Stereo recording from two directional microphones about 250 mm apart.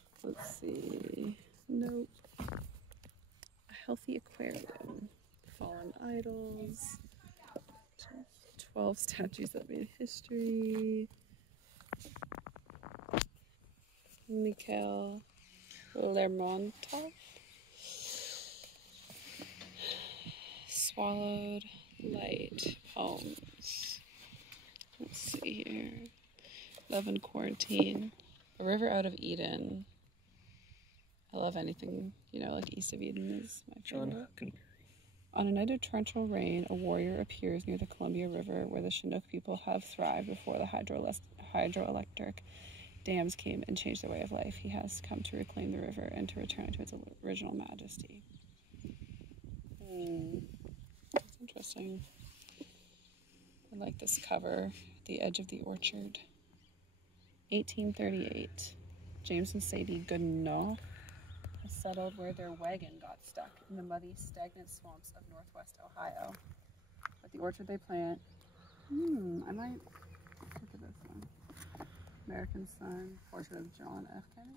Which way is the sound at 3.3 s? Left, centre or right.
Right.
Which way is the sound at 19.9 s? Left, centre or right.
Right.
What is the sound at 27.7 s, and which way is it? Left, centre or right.
Speech, right.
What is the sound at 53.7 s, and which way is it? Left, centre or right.
Speech, right.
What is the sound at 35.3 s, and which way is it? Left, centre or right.
Speech, right.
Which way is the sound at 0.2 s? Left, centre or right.
Right.